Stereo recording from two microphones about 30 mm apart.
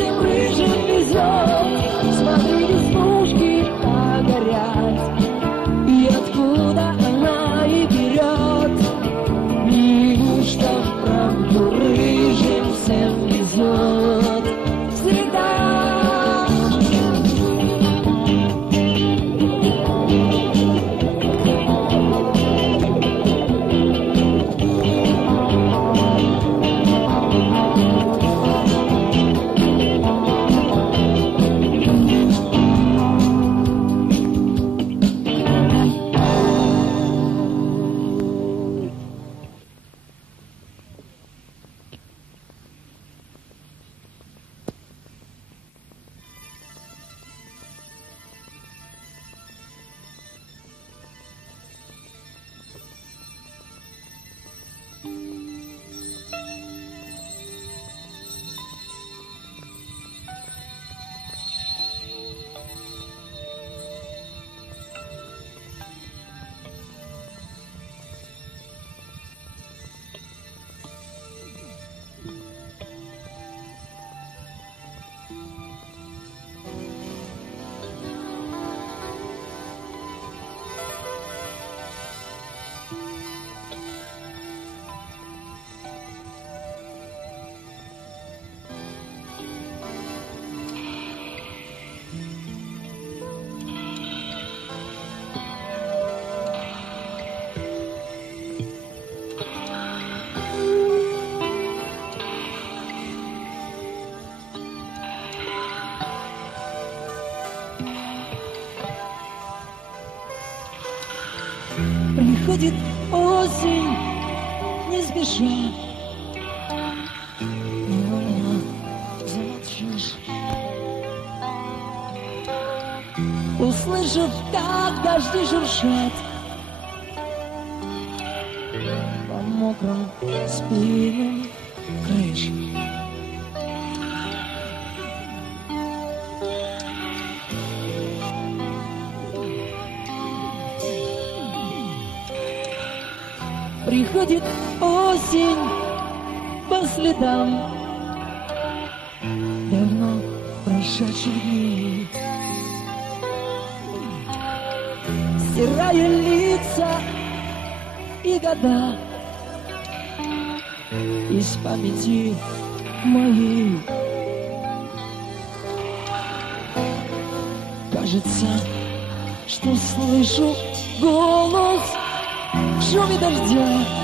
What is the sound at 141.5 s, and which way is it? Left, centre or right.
Music, left.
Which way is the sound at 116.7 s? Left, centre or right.
Left.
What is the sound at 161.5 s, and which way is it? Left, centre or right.
Music, left.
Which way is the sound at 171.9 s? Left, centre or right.
Left.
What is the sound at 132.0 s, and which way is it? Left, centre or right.
Music, left.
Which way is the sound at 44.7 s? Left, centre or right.
Left.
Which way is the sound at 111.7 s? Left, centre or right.
Left.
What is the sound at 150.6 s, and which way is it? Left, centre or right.
Music, left.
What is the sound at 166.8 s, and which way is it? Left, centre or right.
Music, left.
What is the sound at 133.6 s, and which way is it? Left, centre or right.
Music, left.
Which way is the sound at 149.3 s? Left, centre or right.
Left.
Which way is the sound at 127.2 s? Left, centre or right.
Left.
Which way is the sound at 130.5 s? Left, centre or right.
Left.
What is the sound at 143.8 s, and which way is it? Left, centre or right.
Music, left.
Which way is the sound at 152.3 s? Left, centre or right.
Left.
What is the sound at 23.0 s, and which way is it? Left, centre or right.
Music, left.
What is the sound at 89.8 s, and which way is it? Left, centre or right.
Music, left.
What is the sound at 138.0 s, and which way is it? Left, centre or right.
Music, left.